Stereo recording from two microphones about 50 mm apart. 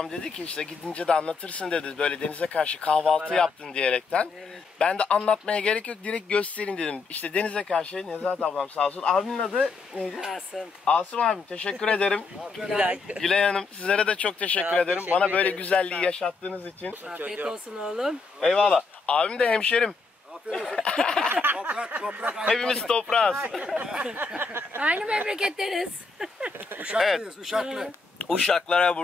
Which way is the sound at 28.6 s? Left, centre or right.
Left.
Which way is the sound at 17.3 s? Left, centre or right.
Centre.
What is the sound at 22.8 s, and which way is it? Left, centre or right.
Speech, centre.